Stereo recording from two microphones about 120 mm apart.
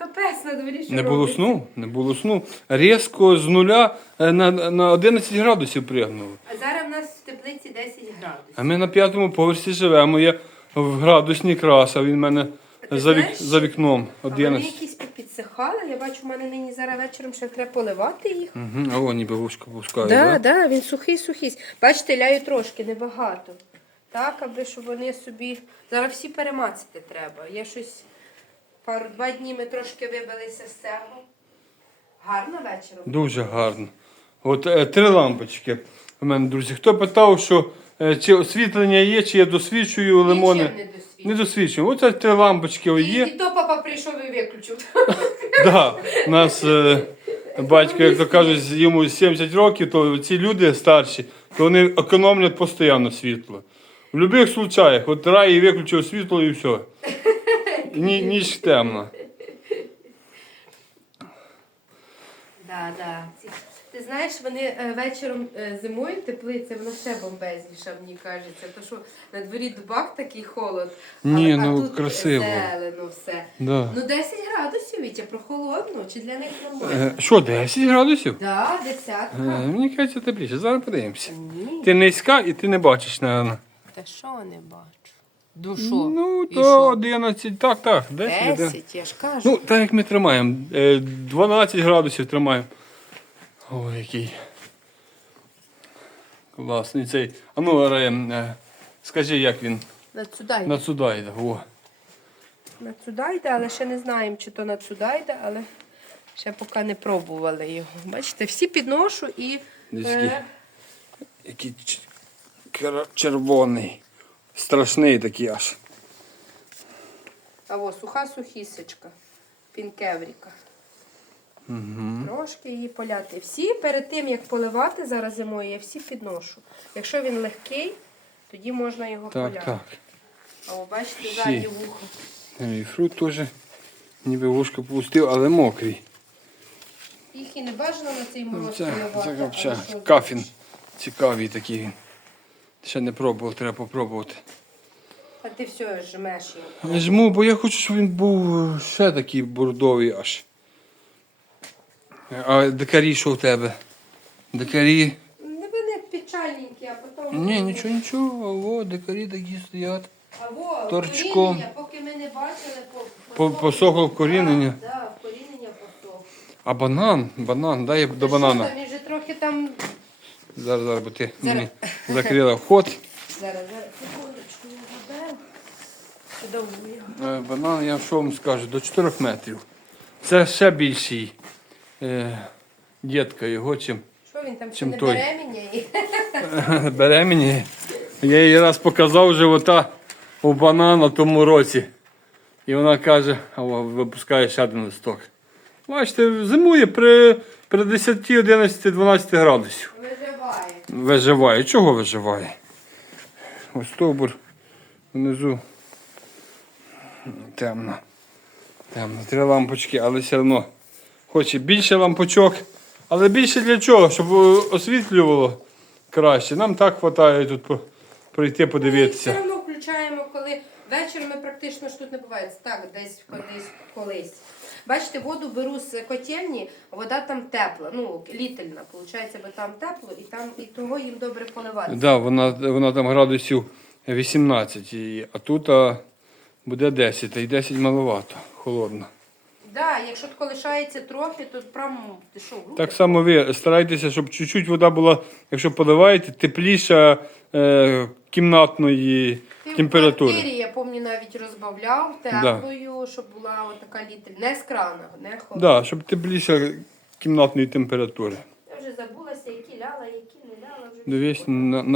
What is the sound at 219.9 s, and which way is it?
Speech, 35° left (ahead or behind).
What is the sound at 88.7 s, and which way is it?
Speech, 90° left.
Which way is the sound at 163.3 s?
5° right (ahead or behind).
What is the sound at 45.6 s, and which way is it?
Speech, 5° right (ahead or behind).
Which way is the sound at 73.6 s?
Centre (ahead or behind).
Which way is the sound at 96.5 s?
5° left (ahead or behind).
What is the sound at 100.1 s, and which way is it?
Speech, 40° left (ahead or behind).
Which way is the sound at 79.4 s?
5° right (ahead or behind).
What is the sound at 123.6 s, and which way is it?
Speech, 45° left (ahead or behind).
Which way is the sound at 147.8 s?
20° right (ahead or behind).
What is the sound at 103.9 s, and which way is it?
A woman's voice, 20° right (ahead or behind).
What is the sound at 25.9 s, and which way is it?
Speech, 40° left (ahead or behind).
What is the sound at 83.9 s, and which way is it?
Speech, 55° left (ahead or behind).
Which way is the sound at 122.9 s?
35° left (ahead or behind).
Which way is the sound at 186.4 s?
20° left (ahead or behind).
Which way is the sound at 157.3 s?
10° right (ahead or behind).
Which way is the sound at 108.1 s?
80° right.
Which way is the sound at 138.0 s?
Centre (ahead or behind).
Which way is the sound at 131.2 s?
5° right (ahead or behind).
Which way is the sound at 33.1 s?
10° left (ahead or behind).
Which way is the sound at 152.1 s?
Centre (ahead or behind).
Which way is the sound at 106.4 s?
50° right (ahead or behind).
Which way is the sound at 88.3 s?
75° left (ahead or behind).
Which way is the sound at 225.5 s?
20° left (ahead or behind).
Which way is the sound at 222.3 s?
35° left (ahead or behind).